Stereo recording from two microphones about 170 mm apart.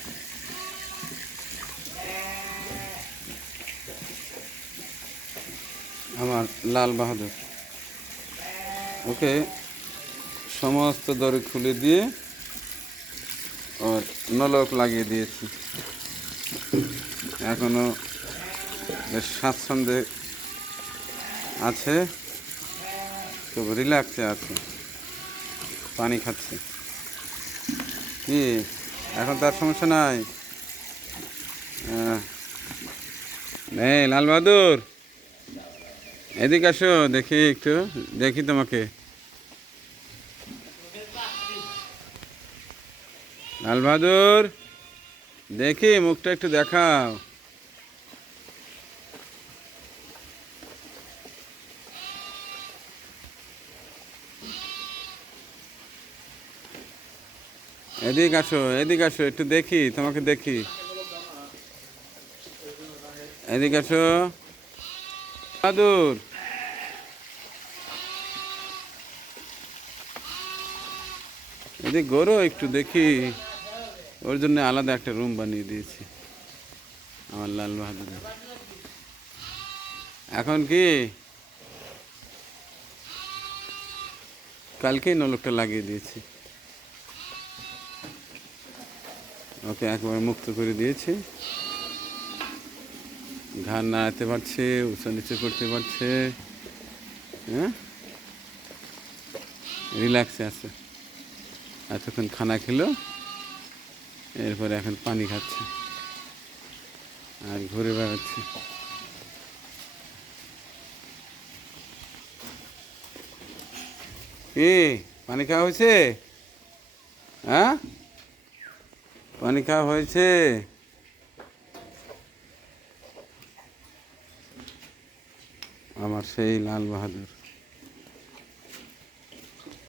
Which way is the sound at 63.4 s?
5° left (ahead or behind).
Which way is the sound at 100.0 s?
5° right (ahead or behind).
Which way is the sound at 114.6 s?
20° left (ahead or behind).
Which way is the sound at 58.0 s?
15° left (ahead or behind).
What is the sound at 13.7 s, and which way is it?
Speech, centre (ahead or behind).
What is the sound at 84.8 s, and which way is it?
Speech, 10° left (ahead or behind).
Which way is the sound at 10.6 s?
Centre (ahead or behind).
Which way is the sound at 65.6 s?
5° left (ahead or behind).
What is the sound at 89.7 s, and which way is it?
Speech, 10° left (ahead or behind).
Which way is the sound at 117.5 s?
20° left (ahead or behind).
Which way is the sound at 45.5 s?
5° left (ahead or behind).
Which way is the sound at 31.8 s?
5° right (ahead or behind).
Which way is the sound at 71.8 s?
Centre (ahead or behind).